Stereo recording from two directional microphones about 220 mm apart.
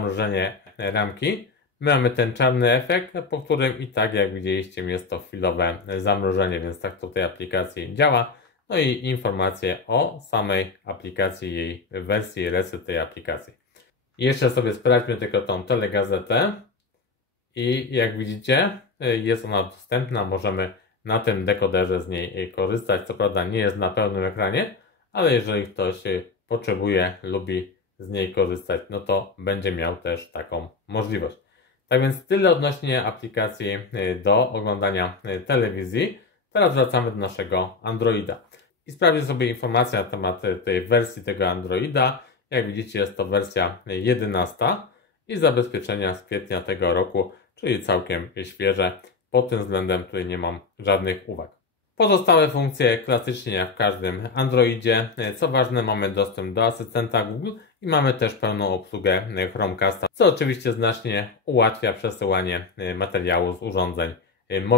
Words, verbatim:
zamrożenie ramki. My mamy ten czarny efekt, po którym i tak jak widzieliście jest to chwilowe zamrożenie, więc tak to w tej aplikacji działa. No i informacje o samej aplikacji, jej wersji, reset tej aplikacji. I jeszcze sobie sprawdźmy tylko tą telegazetę i jak widzicie jest ona dostępna, możemy na tym dekoderze z niej korzystać. Co prawda nie jest na pełnym ekranie, ale jeżeli ktoś potrzebuje, lubi z niej korzystać, no to będzie miał też taką możliwość. Tak więc tyle odnośnie aplikacji do oglądania telewizji. Teraz wracamy do naszego Androida. I sprawdzę sobie informacje na temat tej wersji tego Androida. Jak widzicie jest to wersja jedenasta i zabezpieczenia z kwietnia tego roku, czyli całkiem świeże. Pod tym względem tutaj nie mam żadnych uwag. Pozostałe funkcje klasycznie jak w każdym Androidzie. Co ważne, mamy dostęp do asystenta Google i mamy też pełną obsługę Chromecasta, co oczywiście znacznie ułatwia przesyłanie materiału z urządzeń mobilnych.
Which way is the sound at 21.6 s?
50° left (ahead or behind).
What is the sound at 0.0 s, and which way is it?
Speech, 50° left (ahead or behind).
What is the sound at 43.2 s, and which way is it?
Speech, 50° left (ahead or behind).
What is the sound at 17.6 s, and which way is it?
Speech, 50° left (ahead or behind).